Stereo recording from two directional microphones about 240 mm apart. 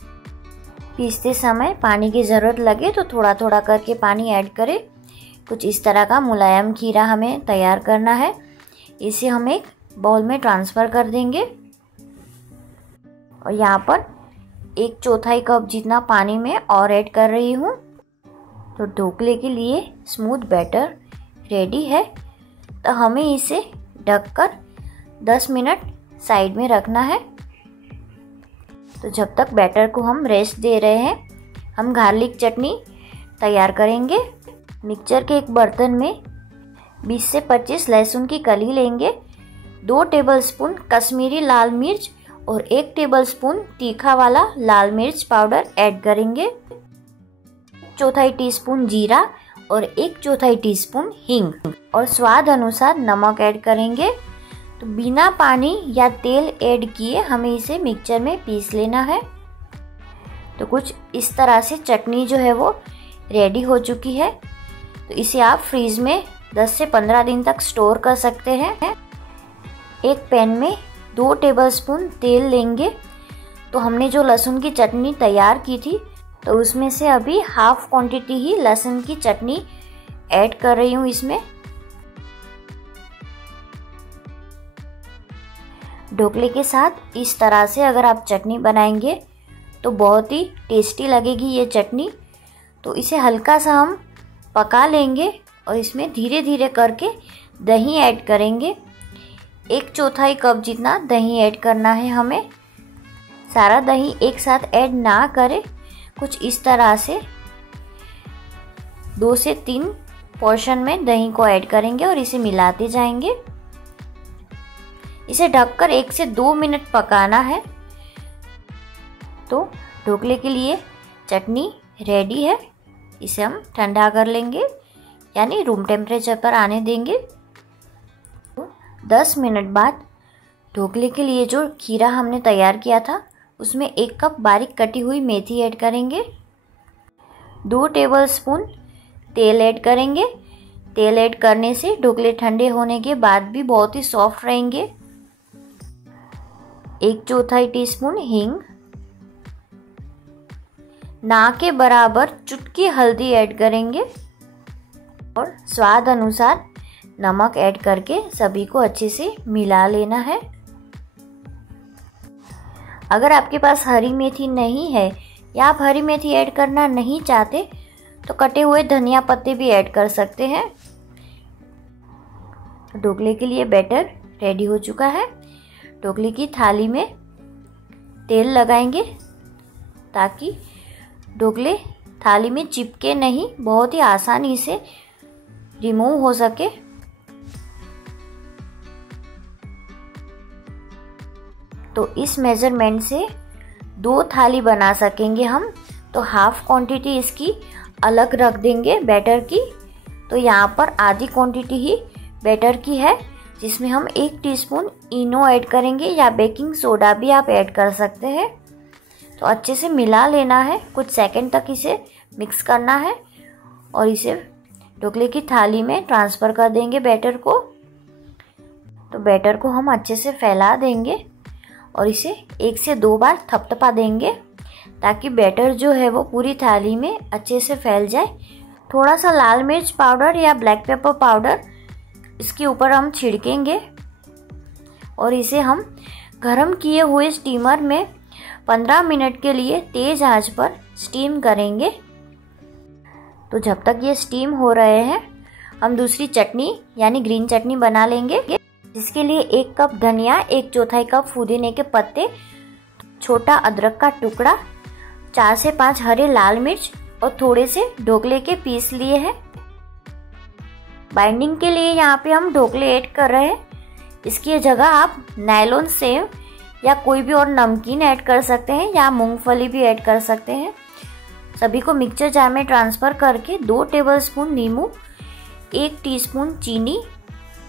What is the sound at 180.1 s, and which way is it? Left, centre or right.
A woman's voice, centre.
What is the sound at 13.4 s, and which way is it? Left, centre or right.
A woman's voice, centre.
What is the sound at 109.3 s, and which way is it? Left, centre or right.
Speech, centre.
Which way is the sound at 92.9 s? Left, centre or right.
Centre.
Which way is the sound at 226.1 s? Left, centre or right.
Right.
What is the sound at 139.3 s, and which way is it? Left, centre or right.
A woman's voice, centre.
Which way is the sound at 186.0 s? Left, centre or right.
Right.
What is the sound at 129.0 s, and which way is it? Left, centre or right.
Speech, centre.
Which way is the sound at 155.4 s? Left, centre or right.
Centre.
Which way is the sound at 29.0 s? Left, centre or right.
Centre.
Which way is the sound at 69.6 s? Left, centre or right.
Centre.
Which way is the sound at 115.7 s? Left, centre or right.
Centre.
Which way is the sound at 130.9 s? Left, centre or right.
Centre.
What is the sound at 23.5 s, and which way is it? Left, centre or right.
A woman's voice, centre.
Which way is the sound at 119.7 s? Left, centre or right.
Centre.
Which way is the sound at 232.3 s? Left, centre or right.
Centre.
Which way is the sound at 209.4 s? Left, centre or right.
Centre.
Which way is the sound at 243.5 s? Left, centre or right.
Centre.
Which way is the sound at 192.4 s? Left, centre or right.
Centre.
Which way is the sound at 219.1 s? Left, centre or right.
Centre.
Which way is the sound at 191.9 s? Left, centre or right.
Centre.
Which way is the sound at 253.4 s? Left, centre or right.
Centre.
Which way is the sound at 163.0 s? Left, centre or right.
Centre.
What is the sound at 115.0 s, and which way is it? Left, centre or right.
A woman's voice, centre.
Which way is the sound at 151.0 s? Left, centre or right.
Centre.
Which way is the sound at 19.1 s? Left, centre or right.
Centre.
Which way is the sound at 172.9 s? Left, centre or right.
Centre.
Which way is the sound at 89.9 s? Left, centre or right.
Centre.